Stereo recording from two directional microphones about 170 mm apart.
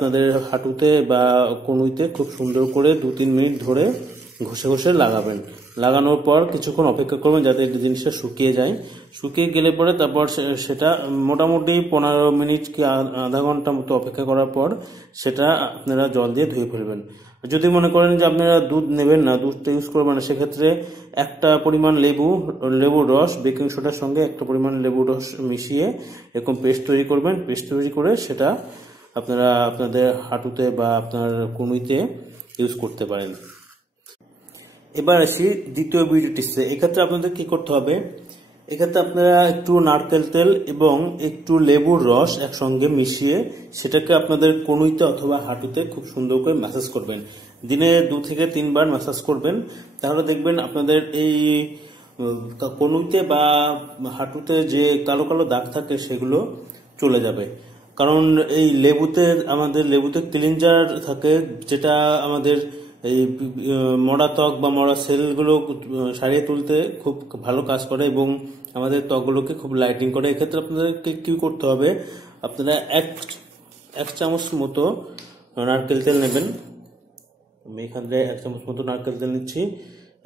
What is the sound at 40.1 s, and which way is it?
Speech, 25° right (ahead or behind).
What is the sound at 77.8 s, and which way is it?
Speech, 20° right (ahead or behind).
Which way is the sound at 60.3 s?
25° right (ahead or behind).